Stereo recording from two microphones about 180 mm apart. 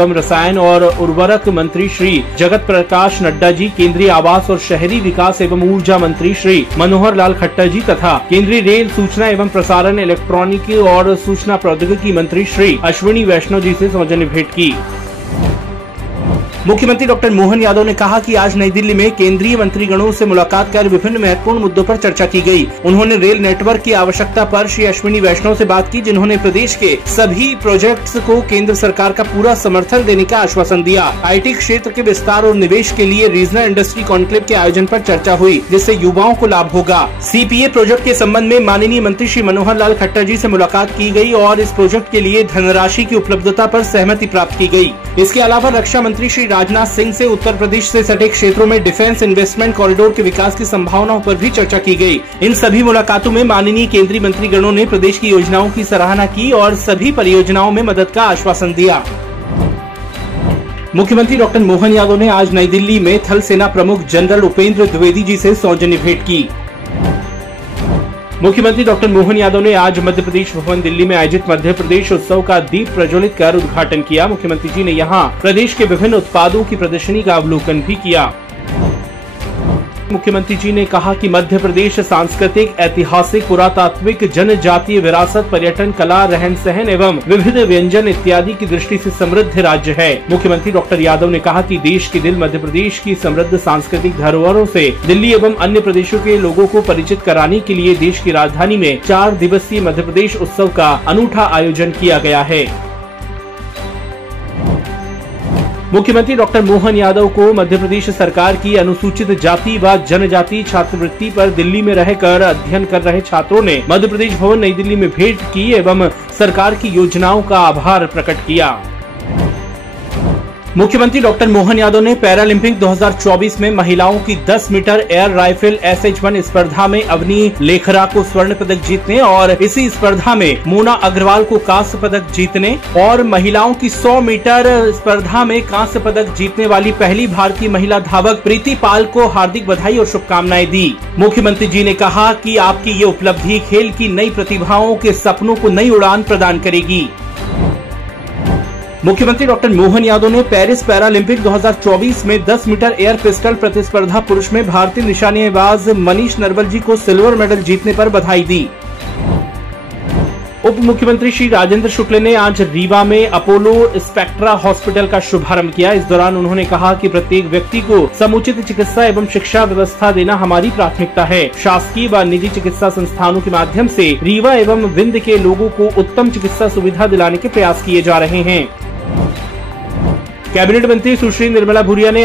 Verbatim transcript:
रसायन और उर्वरक मंत्री श्री जगत प्रकाश नड्डा जी, केंद्रीय आवास और शहरी विकास एवं ऊर्जा मंत्री श्री मनोहर लाल खट्टर जी तथा केंद्रीय रेल, सूचना एवं प्रसारण, इलेक्ट्रॉनिकी और सूचना प्रौद्योगिकी मंत्री श्री अश्विनी वैष्णव जी से सौजन्य भेंट की। मुख्यमंत्री डॉक्टर मोहन यादव ने कहा कि आज नई दिल्ली में केंद्रीय मंत्रीगणों से मुलाकात कर विभिन्न महत्वपूर्ण मुद्दों पर चर्चा की गई। उन्होंने रेल नेटवर्क की आवश्यकता पर श्री अश्विनी वैष्णव से बात की, जिन्होंने प्रदेश के सभी प्रोजेक्ट्स को केंद्र सरकार का पूरा समर्थन देने का आश्वासन दिया। आईटी क्षेत्र के विस्तार और निवेश के लिए रीजनल इंडस्ट्री कॉन्क्लेव के आयोजन पर चर्चा हुई, जिससे युवाओं को लाभ होगा। सीपीए प्रोजेक्ट के संबंध में माननीय मंत्री श्री मनोहर लाल खट्टर जी से मुलाकात की गई और इस प्रोजेक्ट के लिए धनराशि की उपलब्धता पर सहमति प्राप्त की गई। इसके अलावा रक्षा मंत्री श्री राजनाथ सिंह से उत्तर प्रदेश से सटे क्षेत्रों में डिफेंस इन्वेस्टमेंट कॉरिडोर के विकास की संभावनाओं पर भी चर्चा की गई। इन सभी मुलाकातों में माननीय केंद्रीय मंत्रीगणों ने प्रदेश की योजनाओं की सराहना की और सभी परियोजनाओं में मदद का आश्वासन दिया। मुख्यमंत्री डॉक्टर मोहन यादव ने आज नई दिल्ली में थल सेना प्रमुख जनरल उपेंद्र द्विवेदी जी से सौजन्य भेंट की। मुख्यमंत्री डॉक्टर मोहन यादव ने आज मध्य प्रदेश भवन दिल्ली में आयोजित मध्य प्रदेश उत्सव का दीप प्रज्वलित कर उद्घाटन किया। मुख्यमंत्री जी ने यहां प्रदेश के विभिन्न उत्पादों की प्रदर्शनी का अवलोकन भी किया। मुख्यमंत्री जी ने कहा कि मध्य प्रदेश सांस्कृतिक, ऐतिहासिक, पुरातात्विक, जनजातीय विरासत, पर्यटन, कला, रहन सहन एवं विविध व्यंजन इत्यादि की दृष्टि से समृद्ध राज्य है। मुख्यमंत्री डॉक्टर यादव ने कहा कि देश के दिल मध्य प्रदेश की समृद्ध सांस्कृतिक धरोहरों से दिल्ली एवं अन्य प्रदेशों के लोगों को परिचित कराने के लिए देश की राजधानी में चार दिवसीय मध्य प्रदेश उत्सव का अनूठा आयोजन किया गया है। मुख्यमंत्री डॉक्टर मोहन यादव को मध्य प्रदेश सरकार की अनुसूचित जाति व जनजाति छात्रवृत्ति पर दिल्ली में रहकर अध्ययन कर रहे छात्रों ने मध्य प्रदेश भवन नई दिल्ली में भेंट की एवं सरकार की योजनाओं का आभार प्रकट किया। मुख्यमंत्री डॉक्टर मोहन यादव ने पैरालंपिक दो हज़ार चौबीस में महिलाओं की दस metre air rifle S H one स्पर्धा में अवनी लेखरा को स्वर्ण पदक जीतने और इसी स्पर्धा में मोना अग्रवाल को कांस्य पदक जीतने और महिलाओं की सौ मीटर स्पर्धा में कांस्य पदक जीतने वाली पहली भारतीय महिला धावक प्रीति पाल को हार्दिक बधाई और शुभकामनाएं दी। मुख्यमंत्री जी ने कहा कि आपकी ये उपलब्धि खेल की नई प्रतिभाओं के सपनों को नई उड़ान प्रदान करेगी। मुख्यमंत्री डॉक्टर मोहन यादव ने पेरिस पैरालंपिक दो हज़ार चौबीस में दस मीटर एयर पिस्टल प्रतिस्पर्धा पुरुष में भारतीय निशानेबाज मनीष नरवल जी को सिल्वर मेडल जीतने पर बधाई दी। उप मुख्यमंत्री श्री राजेंद्र शुक्ल ने आज रीवा में अपोलो स्पेक्ट्रा हॉस्पिटल का शुभारंभ किया। इस दौरान उन्होंने कहा कि प्रत्येक व्यक्ति को समुचित चिकित्सा एवं शिक्षा व्यवस्था देना हमारी प्राथमिकता है। शासकीय व निजी चिकित्सा संस्थानों के माध्यम से रीवा एवं विंध्य के लोगों को उत्तम चिकित्सा सुविधा दिलाने के प्रयास किए जा रहे हैं। कैबिनेट मंत्री सुश्री निर्मला भूरिया ने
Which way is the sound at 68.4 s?
5° right (ahead or behind).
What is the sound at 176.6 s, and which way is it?
Speech, 5° right (ahead or behind).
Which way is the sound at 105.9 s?
Centre (ahead or behind).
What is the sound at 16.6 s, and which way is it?
A man's voice, 15° right (ahead or behind).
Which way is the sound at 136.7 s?
Centre (ahead or behind).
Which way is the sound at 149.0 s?
15° right (ahead or behind).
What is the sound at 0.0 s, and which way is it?
A man's voice, centre (ahead or behind).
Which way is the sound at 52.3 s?
10° right (ahead or behind).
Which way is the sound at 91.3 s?
5° right (ahead or behind).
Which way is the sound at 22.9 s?
15° right (ahead or behind).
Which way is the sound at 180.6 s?
10° right (ahead or behind).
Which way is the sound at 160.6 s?
Centre (ahead or behind).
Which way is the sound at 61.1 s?
15° right (ahead or behind).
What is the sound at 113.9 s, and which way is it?
Speech, centre (ahead or behind).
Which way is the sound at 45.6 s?
20° right (ahead or behind).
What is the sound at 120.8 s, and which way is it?
Speech, centre (ahead or behind).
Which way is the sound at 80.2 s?
5° right (ahead or behind).